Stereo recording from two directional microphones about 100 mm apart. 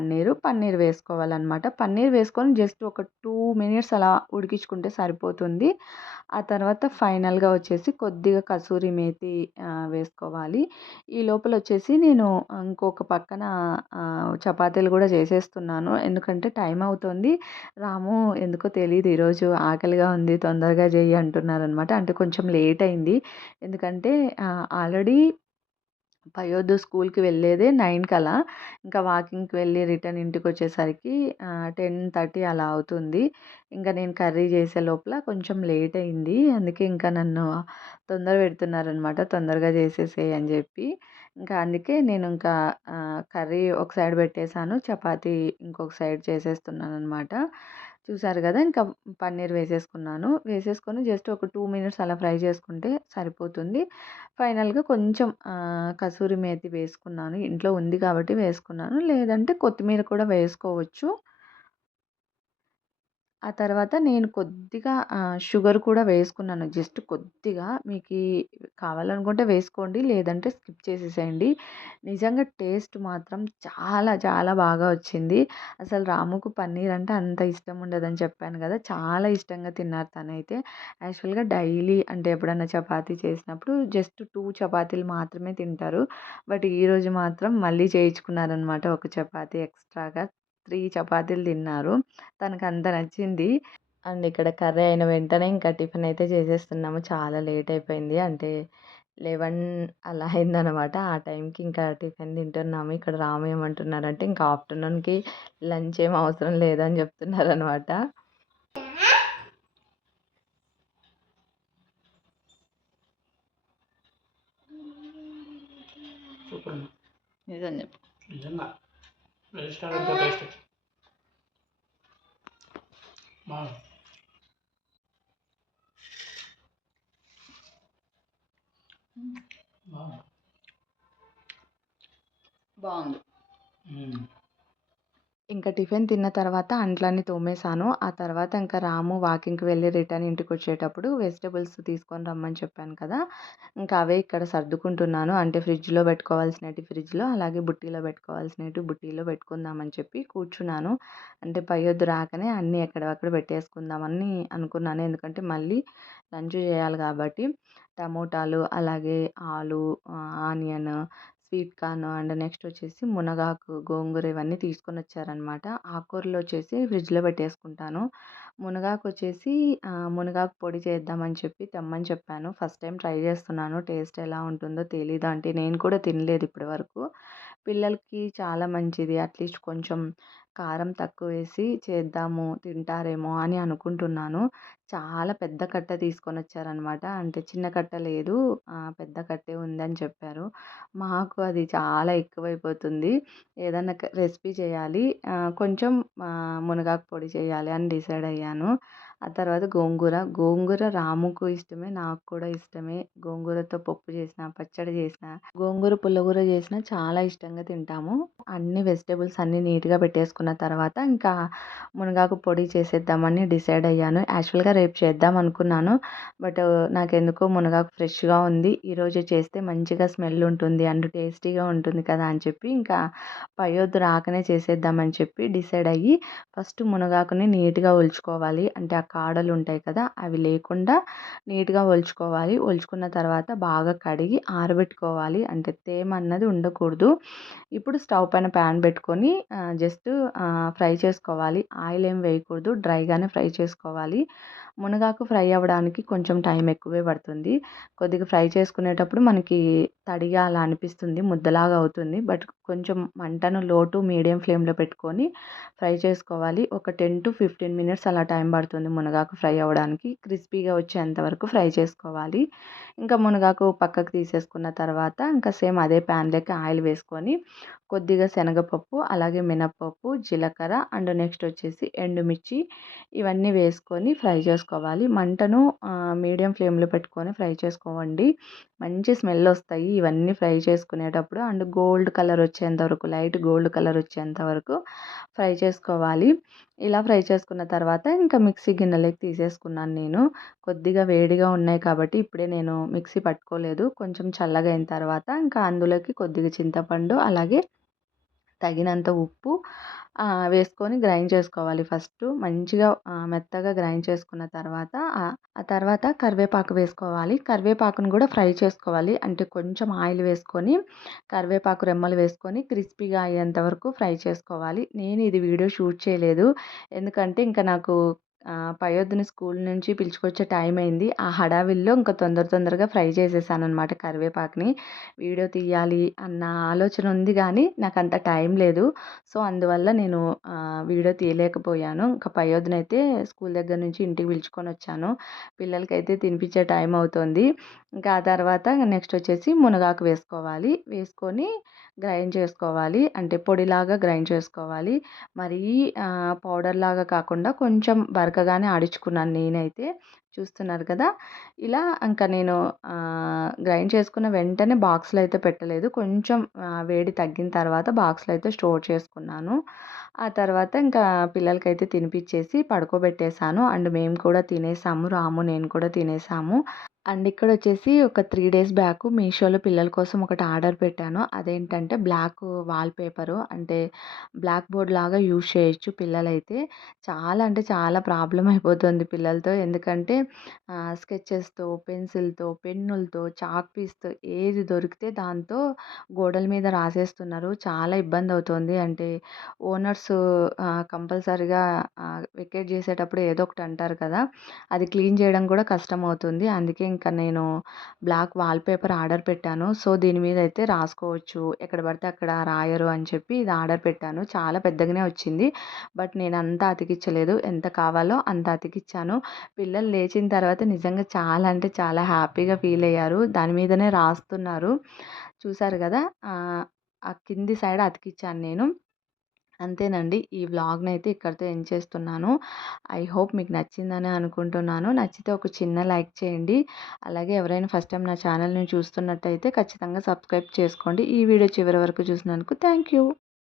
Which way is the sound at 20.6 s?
45° left (ahead or behind).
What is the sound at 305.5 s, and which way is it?
Speech, 45° left (ahead or behind).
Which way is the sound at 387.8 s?
45° left (ahead or behind).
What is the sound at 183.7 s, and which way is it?
A woman's voice, 20° left (ahead or behind).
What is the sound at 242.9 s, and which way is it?
A woman's voice, 40° left (ahead or behind).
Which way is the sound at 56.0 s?
20° left (ahead or behind).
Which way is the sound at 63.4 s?
35° left (ahead or behind).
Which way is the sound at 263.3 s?
30° left (ahead or behind).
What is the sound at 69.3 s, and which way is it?
Speech, 35° left (ahead or behind).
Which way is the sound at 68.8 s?
20° left (ahead or behind).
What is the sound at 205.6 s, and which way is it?
Speech, 40° left (ahead or behind).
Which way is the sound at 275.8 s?
40° left (ahead or behind).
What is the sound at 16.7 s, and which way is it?
Speech, 30° left (ahead or behind).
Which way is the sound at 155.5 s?
40° left (ahead or behind).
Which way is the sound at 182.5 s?
25° left (ahead or behind).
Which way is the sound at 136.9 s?
35° left (ahead or behind).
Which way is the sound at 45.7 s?
30° left (ahead or behind).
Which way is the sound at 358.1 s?
40° left (ahead or behind).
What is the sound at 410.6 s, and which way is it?
A woman's voice, 40° left (ahead or behind).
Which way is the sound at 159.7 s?
20° left (ahead or behind).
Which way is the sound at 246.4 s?
45° left (ahead or behind).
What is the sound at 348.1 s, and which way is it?
A woman's voice, 45° left (ahead or behind).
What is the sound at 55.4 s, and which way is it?
Speech, 40° left (ahead or behind).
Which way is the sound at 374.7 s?
40° left (ahead or behind).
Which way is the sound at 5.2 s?
25° left (ahead or behind).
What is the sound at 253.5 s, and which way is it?
Speech, 15° left (ahead or behind).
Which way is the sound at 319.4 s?
35° left (ahead or behind).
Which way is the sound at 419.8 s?
40° left (ahead or behind).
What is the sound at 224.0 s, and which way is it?
A woman's voice, 35° left (ahead or behind).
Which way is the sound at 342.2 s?
40° left (ahead or behind).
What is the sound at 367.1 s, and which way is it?
Speech, 55° left (ahead or behind).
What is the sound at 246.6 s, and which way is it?
Speech, 30° left (ahead or behind).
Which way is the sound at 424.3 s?
35° left (ahead or behind).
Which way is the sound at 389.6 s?
35° left (ahead or behind).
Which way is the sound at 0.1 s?
30° left (ahead or behind).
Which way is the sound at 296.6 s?
45° left (ahead or behind).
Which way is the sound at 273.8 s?
30° left (ahead or behind).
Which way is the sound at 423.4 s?
60° left (ahead or behind).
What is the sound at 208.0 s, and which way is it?
A woman's voice, 35° left (ahead or behind).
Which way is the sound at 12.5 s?
45° left (ahead or behind).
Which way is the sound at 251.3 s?
35° left (ahead or behind).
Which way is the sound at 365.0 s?
30° left (ahead or behind).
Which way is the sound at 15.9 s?
50° left (ahead or behind).